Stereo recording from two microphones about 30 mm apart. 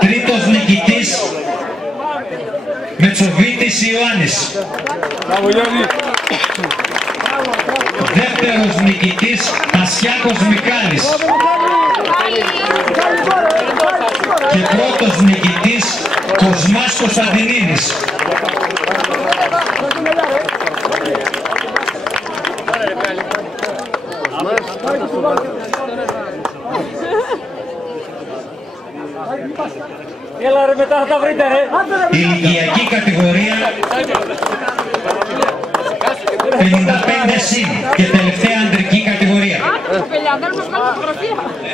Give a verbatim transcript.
Τρίτος νικητής Μετσοβίτης Ιωάννης. Δεύτερος νικητής Πασιάκος Μιχάλης. Και πρώτος νικητής Κοσμάς Κωνσταντινίδης. Έλα ρε, μετά θα τα βρείτε ρε. Η ηλικιακή κατηγορία πενήντα πέντε συν και τελευταία ανδρική κατηγορία.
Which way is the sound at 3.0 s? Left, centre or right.
Centre.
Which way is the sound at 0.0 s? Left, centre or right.
Centre.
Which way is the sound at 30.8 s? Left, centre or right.
Centre.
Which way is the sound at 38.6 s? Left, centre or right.
Centre.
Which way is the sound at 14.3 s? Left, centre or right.
Centre.